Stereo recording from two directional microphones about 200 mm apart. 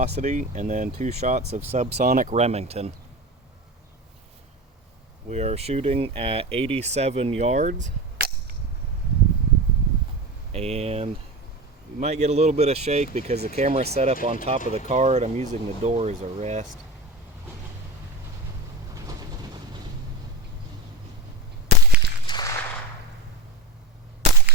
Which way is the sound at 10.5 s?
30° right (ahead or behind).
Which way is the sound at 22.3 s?
20° left (ahead or behind).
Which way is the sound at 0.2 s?
35° right (ahead or behind).